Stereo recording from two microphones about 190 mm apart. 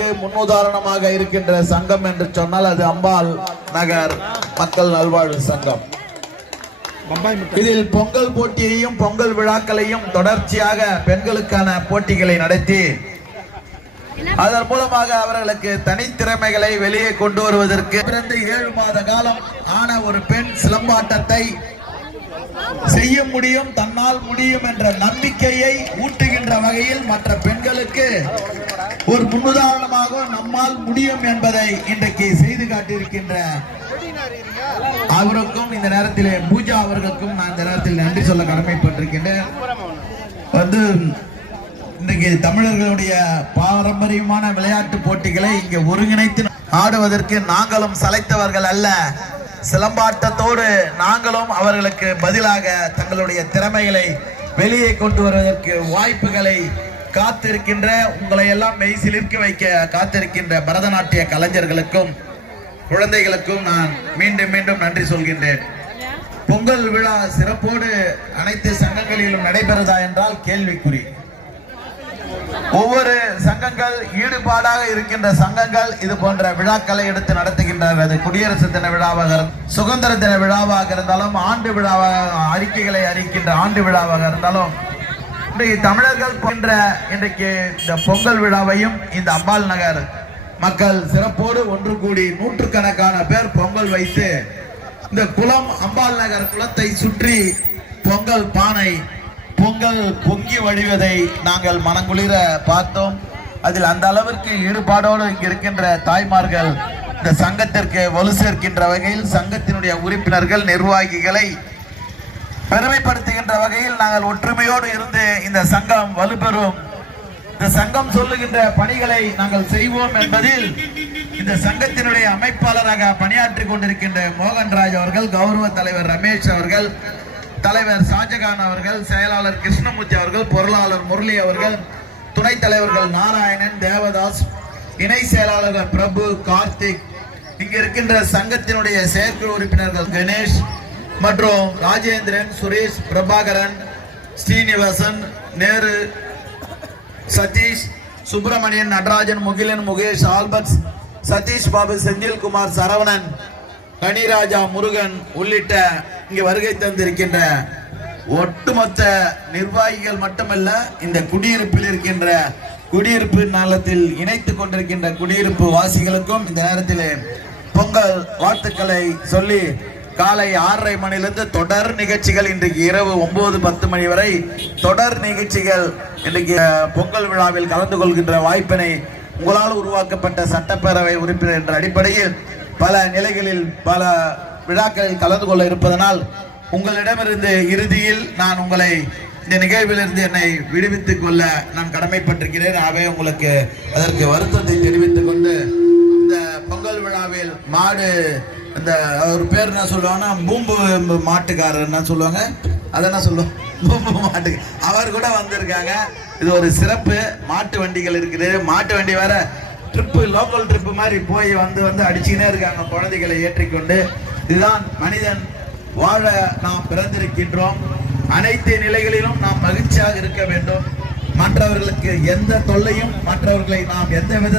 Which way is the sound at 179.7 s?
15° right (ahead or behind).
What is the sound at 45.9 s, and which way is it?
A man's voice, 35° left (ahead or behind).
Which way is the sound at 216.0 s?
40° left (ahead or behind).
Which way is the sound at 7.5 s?
30° left (ahead or behind).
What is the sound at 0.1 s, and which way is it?
A man's voice, 20° right (ahead or behind).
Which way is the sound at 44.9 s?
45° left (ahead or behind).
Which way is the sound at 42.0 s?
45° left (ahead or behind).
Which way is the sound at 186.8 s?
55° right (ahead or behind).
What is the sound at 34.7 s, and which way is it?
A man's voice, 50° left (ahead or behind).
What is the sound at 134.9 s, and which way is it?
A man's voice, 50° right (ahead or behind).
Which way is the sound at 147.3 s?
50° right (ahead or behind).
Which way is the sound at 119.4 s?
25° right (ahead or behind).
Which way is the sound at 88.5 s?
10° right (ahead or behind).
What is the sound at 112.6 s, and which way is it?
A man's voice, 10° left (ahead or behind).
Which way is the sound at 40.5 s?
50° left (ahead or behind).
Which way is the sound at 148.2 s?
30° right (ahead or behind).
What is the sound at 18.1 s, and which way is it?
A man's voice, 65° left (ahead or behind).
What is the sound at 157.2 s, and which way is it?
A man's voice, 60° right (ahead or behind).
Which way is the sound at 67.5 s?
60° right (ahead or behind).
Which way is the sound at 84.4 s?
10° left (ahead or behind).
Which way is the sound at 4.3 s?
20° left (ahead or behind).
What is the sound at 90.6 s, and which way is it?
A man's voice, 25° right (ahead or behind).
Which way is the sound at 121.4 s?
45° right (ahead or behind).